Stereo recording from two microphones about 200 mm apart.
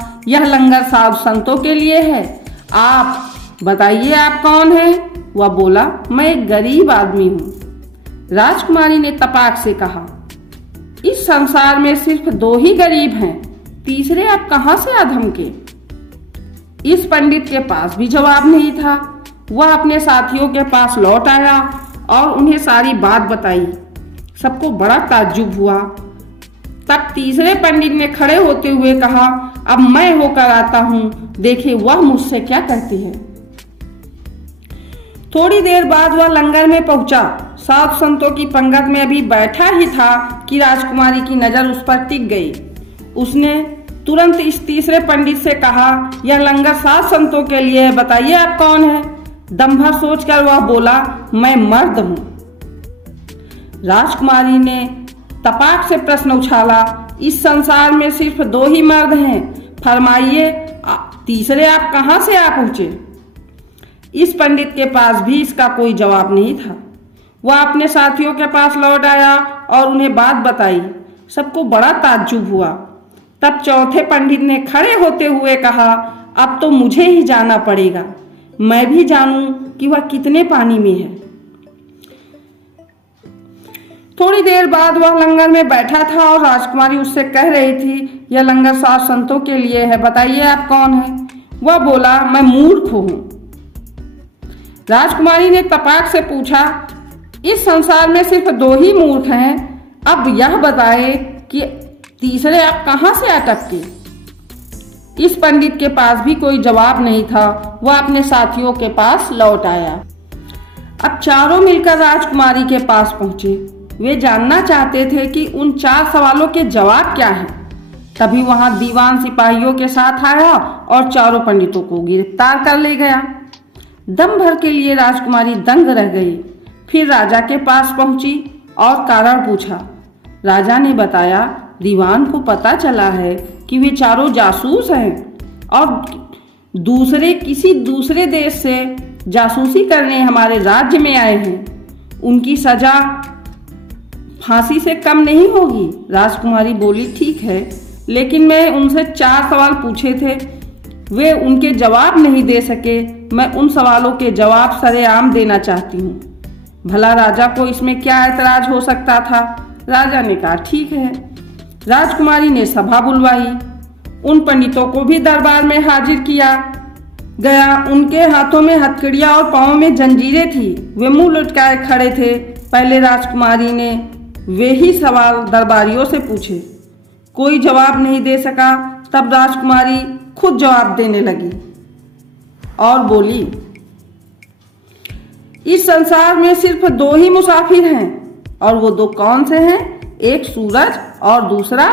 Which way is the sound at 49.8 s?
30° left (ahead or behind).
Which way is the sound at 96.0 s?
25° left (ahead or behind).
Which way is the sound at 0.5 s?
25° left (ahead or behind).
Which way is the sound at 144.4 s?
30° left (ahead or behind).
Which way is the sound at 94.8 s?
25° left (ahead or behind).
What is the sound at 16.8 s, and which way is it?
A woman's voice, 25° left (ahead or behind).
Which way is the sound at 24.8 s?
35° left (ahead or behind).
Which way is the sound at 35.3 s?
30° left (ahead or behind).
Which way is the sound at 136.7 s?
30° left (ahead or behind).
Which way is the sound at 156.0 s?
Centre (ahead or behind).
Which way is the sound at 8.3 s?
25° left (ahead or behind).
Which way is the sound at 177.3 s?
25° left (ahead or behind).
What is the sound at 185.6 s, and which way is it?
Speech, 25° left (ahead or behind).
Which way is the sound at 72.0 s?
35° left (ahead or behind).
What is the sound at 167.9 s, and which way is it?
Speech, 25° left (ahead or behind).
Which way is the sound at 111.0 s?
25° left (ahead or behind).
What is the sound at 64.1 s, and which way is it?
Speech, 30° left (ahead or behind).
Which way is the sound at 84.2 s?
25° left (ahead or behind).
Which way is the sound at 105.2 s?
25° left (ahead or behind).